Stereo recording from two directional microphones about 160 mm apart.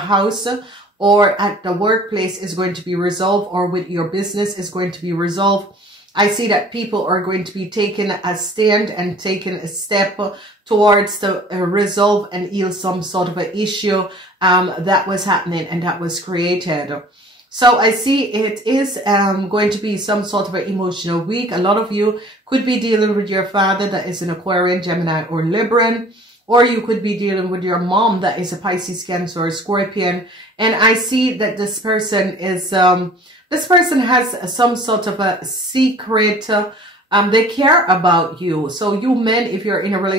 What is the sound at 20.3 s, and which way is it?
Speech, 30° right (ahead or behind).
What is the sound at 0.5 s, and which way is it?
Speech, 30° right (ahead or behind).